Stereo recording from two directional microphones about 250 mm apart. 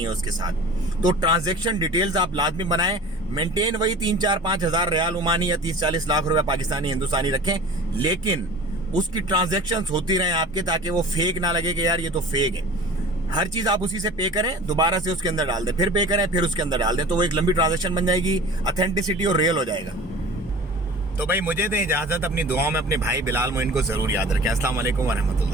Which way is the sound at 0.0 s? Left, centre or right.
Centre.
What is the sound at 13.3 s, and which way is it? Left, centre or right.
Speech, centre.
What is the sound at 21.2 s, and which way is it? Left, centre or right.
Speech, centre.